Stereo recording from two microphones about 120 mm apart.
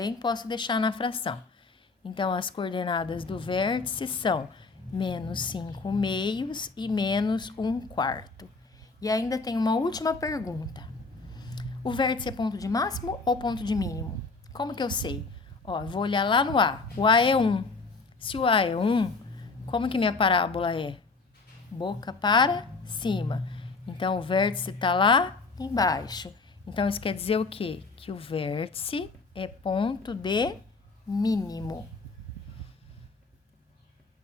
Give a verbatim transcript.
também posso deixar na fração. Então, as coordenadas do vértice são menos cinco meios e menos um quarto. E ainda tem uma última pergunta. O vértice é ponto de máximo ou ponto de mínimo? Como que eu sei? Ó, vou olhar lá no A. O A é um. Se o A é um, como que minha parábola é? Boca para cima. Então, o vértice tá lá embaixo. Então, isso quer dizer o quê? Que o vértice é ponto de mínimo.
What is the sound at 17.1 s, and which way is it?
A woman's voice, 45° left (ahead or behind).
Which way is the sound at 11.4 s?
40° left (ahead or behind).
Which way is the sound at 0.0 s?
35° left (ahead or behind).